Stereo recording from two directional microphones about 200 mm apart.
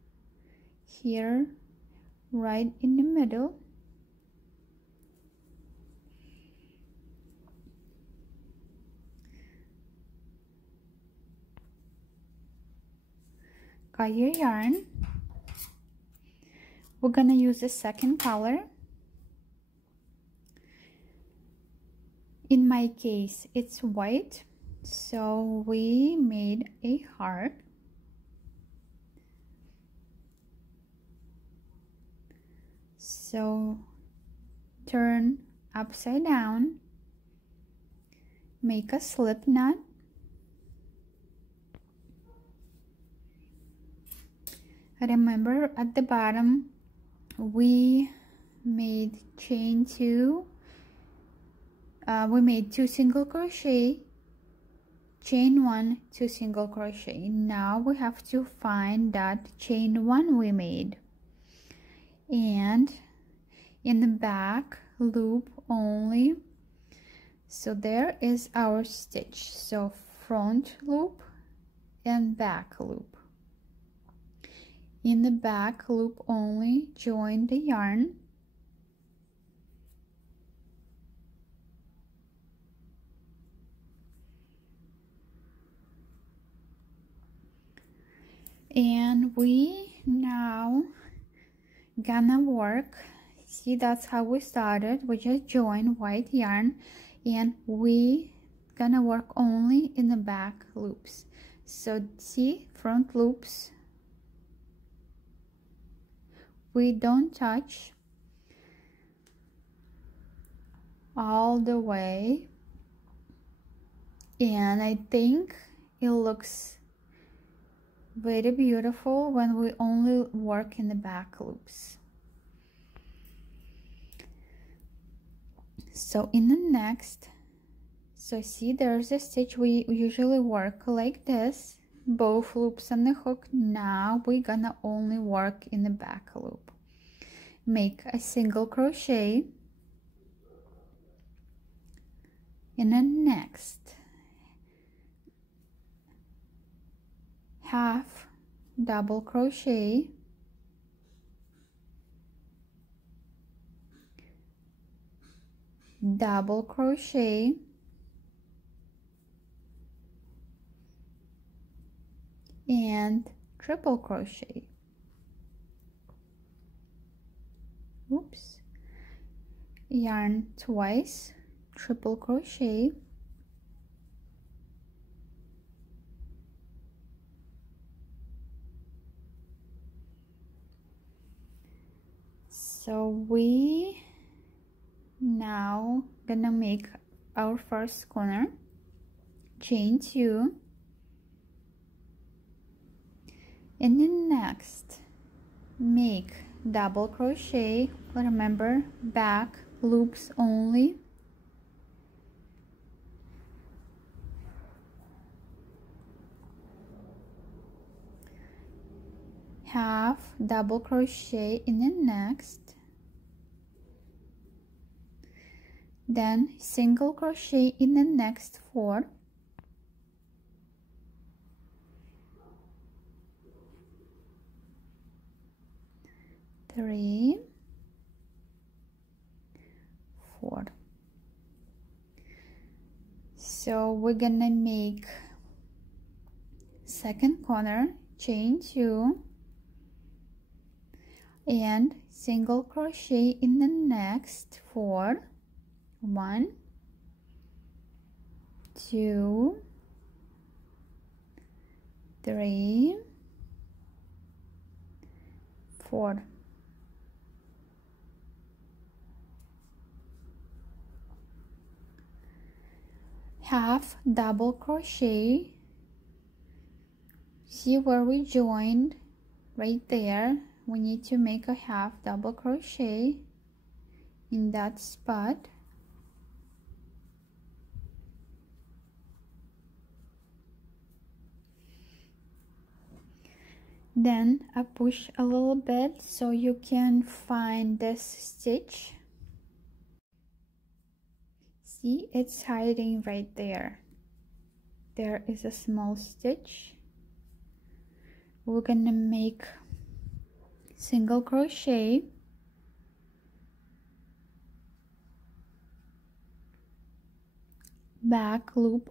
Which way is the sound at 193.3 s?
15° right (ahead or behind).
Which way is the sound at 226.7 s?
15° right (ahead or behind).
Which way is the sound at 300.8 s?
5° right (ahead or behind).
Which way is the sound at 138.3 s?
15° right (ahead or behind).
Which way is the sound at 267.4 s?
15° right (ahead or behind).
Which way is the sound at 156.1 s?
15° right (ahead or behind).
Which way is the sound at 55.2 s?
15° right (ahead or behind).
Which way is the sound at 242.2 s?
15° right (ahead or behind).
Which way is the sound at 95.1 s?
10° right (ahead or behind).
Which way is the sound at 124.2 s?
20° right (ahead or behind).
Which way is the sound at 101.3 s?
15° right (ahead or behind).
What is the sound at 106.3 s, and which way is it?
Speech, 15° right (ahead or behind).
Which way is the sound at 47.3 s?
15° right (ahead or behind).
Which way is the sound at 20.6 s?
10° right (ahead or behind).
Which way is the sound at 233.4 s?
15° right (ahead or behind).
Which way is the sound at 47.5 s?
10° right (ahead or behind).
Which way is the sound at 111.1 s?
15° right (ahead or behind).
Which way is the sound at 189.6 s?
10° right (ahead or behind).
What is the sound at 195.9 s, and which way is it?
A woman's voice, 15° right (ahead or behind).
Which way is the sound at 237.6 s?
15° right (ahead or behind).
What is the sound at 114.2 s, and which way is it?
A woman's voice, 15° right (ahead or behind).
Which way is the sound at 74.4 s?
20° right (ahead or behind).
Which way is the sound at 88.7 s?
30° right (ahead or behind).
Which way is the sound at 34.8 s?
10° right (ahead or behind).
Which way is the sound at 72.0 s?
20° right (ahead or behind).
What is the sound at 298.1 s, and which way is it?
Speech, 10° right (ahead or behind).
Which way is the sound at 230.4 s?
15° right (ahead or behind).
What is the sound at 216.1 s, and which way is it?
Speech, 15° right (ahead or behind).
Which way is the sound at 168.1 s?
15° right (ahead or behind).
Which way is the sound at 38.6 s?
15° right (ahead or behind).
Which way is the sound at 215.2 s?
15° right (ahead or behind).